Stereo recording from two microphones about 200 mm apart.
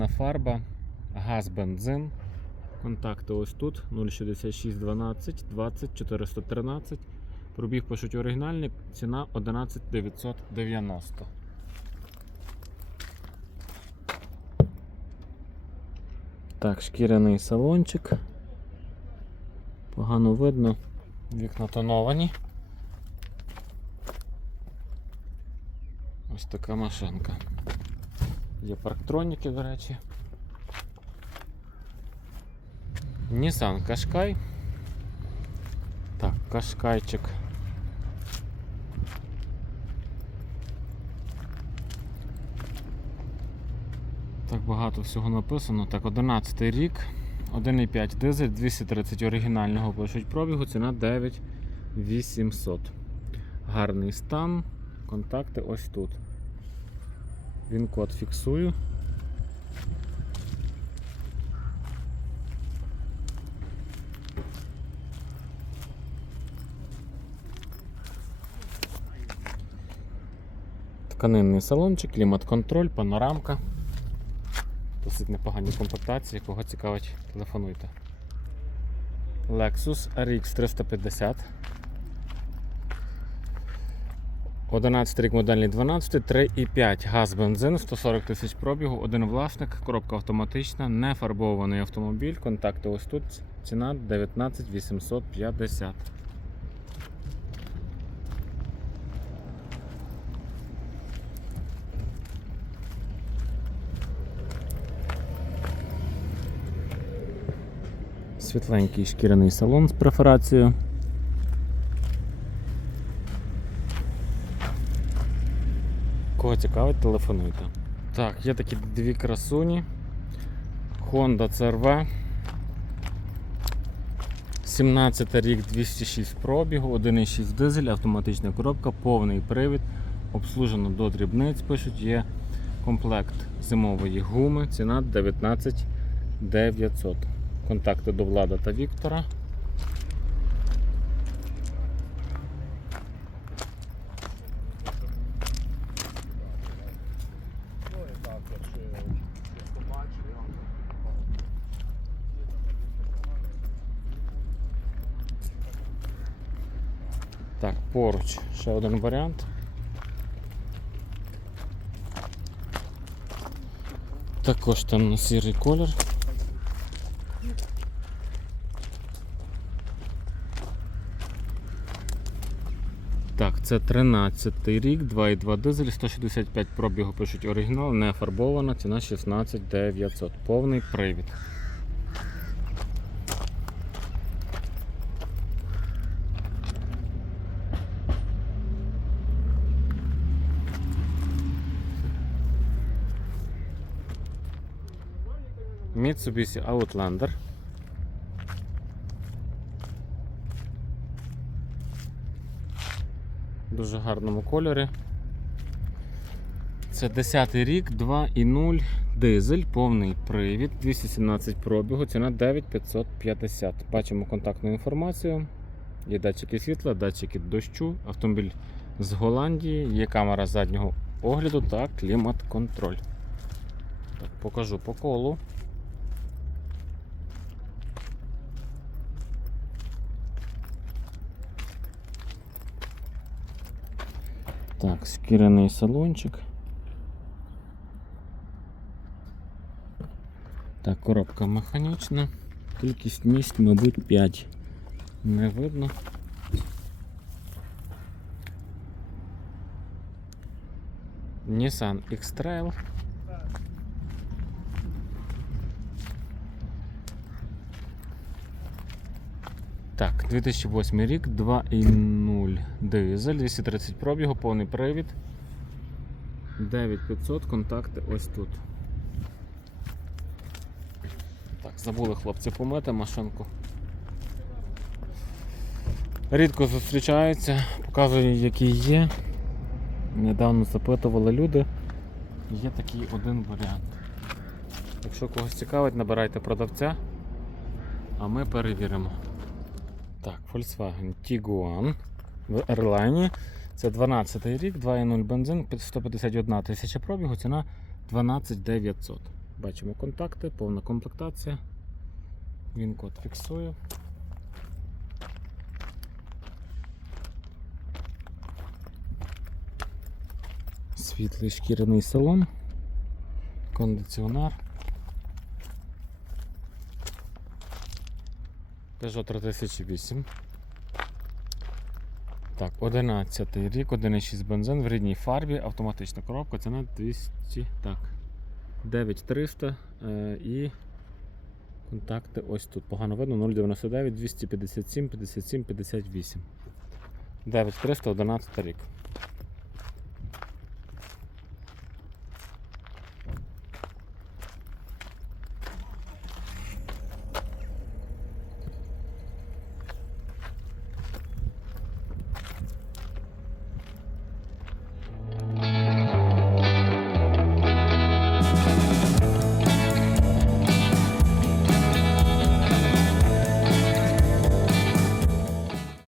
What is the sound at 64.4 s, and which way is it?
Vehicle, 55° left (ahead or behind).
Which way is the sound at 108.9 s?
5° left (ahead or behind).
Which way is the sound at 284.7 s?
5° left (ahead or behind).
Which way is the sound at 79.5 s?
10° left (ahead or behind).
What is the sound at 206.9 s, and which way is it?
Speech, centre (ahead or behind).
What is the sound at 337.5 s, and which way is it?
Speech, 10° left (ahead or behind).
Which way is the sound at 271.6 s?
5° left (ahead or behind).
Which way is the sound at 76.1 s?
10° left (ahead or behind).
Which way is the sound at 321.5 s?
20° left (ahead or behind).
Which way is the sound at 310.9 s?
15° left (ahead or behind).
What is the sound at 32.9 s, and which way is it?
Speech, centre (ahead or behind).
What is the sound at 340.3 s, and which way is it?
Walk, 10° left (ahead or behind).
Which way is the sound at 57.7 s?
10° right (ahead or behind).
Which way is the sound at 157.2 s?
5° left (ahead or behind).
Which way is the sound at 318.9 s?
5° left (ahead or behind).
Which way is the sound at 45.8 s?
5° left (ahead or behind).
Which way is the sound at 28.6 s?
15° left (ahead or behind).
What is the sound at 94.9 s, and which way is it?
Speech, 25° right (ahead or behind).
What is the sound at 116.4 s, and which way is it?
Speech, 5° left (ahead or behind).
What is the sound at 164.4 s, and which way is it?
Speech, 25° left (ahead or behind).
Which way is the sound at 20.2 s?
Centre (ahead or behind).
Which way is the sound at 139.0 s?
20° left (ahead or behind).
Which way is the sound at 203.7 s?
15° left (ahead or behind).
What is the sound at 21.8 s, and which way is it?
Speech, 15° left (ahead or behind).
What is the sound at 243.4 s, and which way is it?
Speech, 40° left (ahead or behind).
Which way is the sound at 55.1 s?
10° right (ahead or behind).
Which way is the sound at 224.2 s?
Centre (ahead or behind).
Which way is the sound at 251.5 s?
Centre (ahead or behind).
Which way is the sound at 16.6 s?
5° right (ahead or behind).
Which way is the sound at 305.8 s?
10° right (ahead or behind).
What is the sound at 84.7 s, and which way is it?
Speech, 15° left (ahead or behind).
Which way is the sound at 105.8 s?
45° left (ahead or behind).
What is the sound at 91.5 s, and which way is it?
Speech, 5° right (ahead or behind).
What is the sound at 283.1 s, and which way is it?
Speech, 40° left (ahead or behind).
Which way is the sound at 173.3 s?
Centre (ahead or behind).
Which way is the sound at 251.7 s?
Centre (ahead or behind).